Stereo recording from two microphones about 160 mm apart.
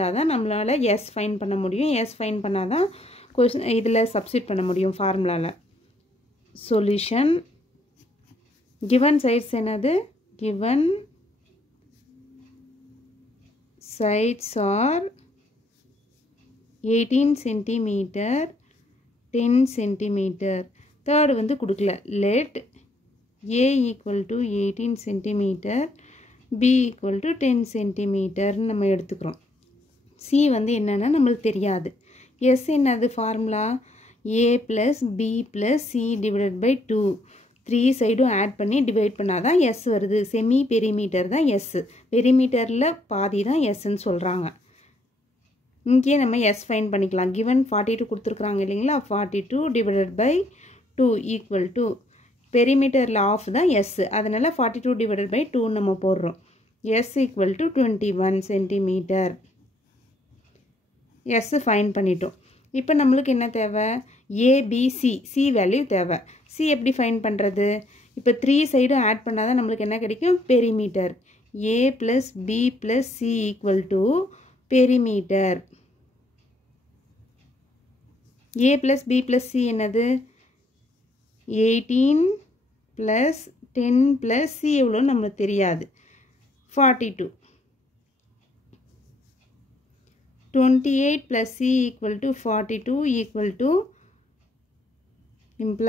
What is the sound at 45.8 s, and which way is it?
A woman's voice, 45° left (ahead or behind).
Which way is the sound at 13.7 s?
40° left (ahead or behind).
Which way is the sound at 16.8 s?
45° left (ahead or behind).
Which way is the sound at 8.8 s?
40° left (ahead or behind).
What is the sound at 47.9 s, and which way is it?
A woman's voice, 40° left (ahead or behind).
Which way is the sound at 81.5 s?
45° left (ahead or behind).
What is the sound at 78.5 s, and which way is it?
Speech, 45° left (ahead or behind).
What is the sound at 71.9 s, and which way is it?
Speech, 45° left (ahead or behind).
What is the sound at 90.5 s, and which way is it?
Speech, 50° left (ahead or behind).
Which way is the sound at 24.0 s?
45° left (ahead or behind).